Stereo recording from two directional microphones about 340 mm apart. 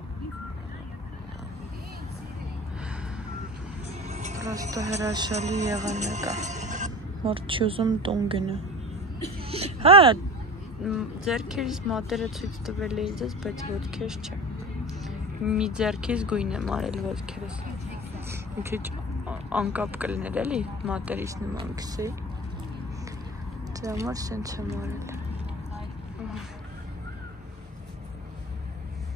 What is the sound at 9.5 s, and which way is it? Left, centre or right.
Speech, centre.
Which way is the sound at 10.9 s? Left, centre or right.
Centre.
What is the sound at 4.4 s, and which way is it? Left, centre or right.
Music, centre.